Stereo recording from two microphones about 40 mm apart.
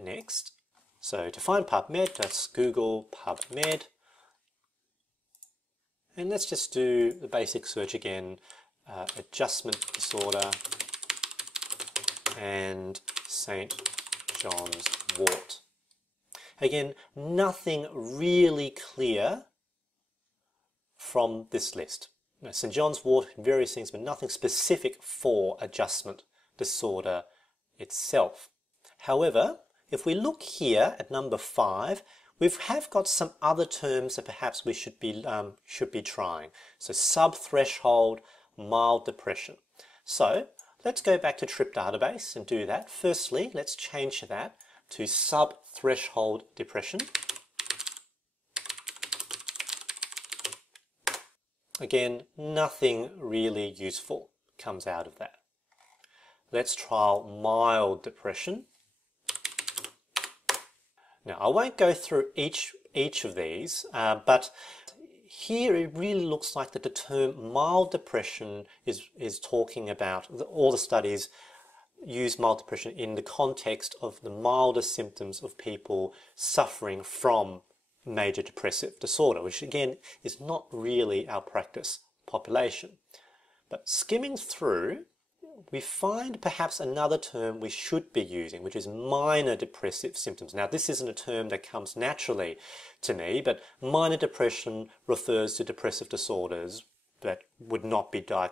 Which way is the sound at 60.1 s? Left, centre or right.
Centre.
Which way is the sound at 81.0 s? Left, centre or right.
Centre.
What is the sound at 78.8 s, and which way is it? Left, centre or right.
Speech, centre.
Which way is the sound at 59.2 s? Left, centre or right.
Centre.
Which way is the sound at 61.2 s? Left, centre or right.
Centre.